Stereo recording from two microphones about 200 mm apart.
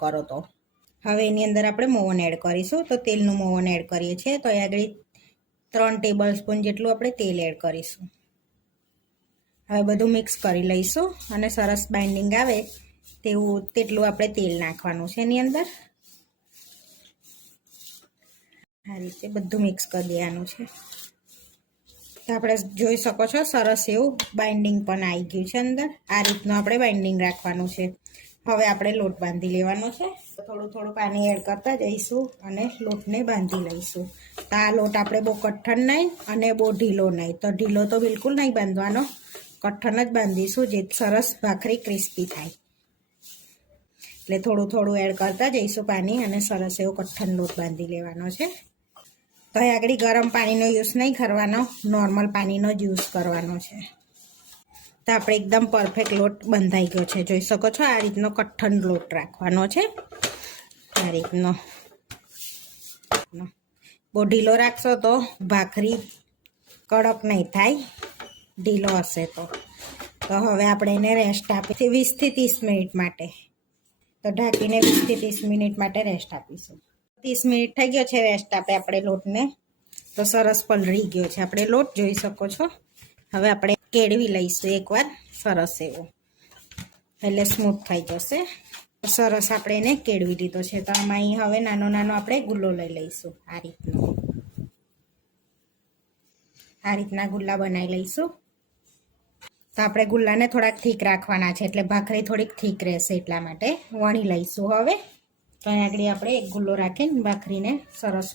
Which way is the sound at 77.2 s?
40° right (ahead or behind).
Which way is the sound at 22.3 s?
45° right (ahead or behind).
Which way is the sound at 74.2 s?
35° right (ahead or behind).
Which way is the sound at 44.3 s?
55° right (ahead or behind).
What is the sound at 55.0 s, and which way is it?
Speech, 50° right (ahead or behind).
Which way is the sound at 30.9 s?
60° right (ahead or behind).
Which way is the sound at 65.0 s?
55° right (ahead or behind).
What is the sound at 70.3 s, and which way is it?
Speech, 55° right (ahead or behind).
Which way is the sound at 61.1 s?
55° right (ahead or behind).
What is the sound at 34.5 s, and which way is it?
Speech, 50° right (ahead or behind).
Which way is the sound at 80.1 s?
45° right (ahead or behind).